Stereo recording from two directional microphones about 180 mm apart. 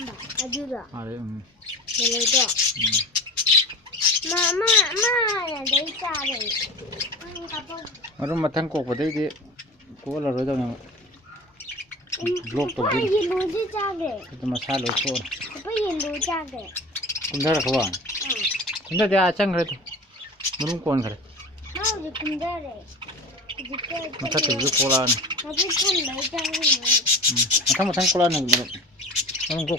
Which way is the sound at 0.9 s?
15° right (ahead or behind).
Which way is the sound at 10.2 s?
5° right (ahead or behind).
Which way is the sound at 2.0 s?
15° left (ahead or behind).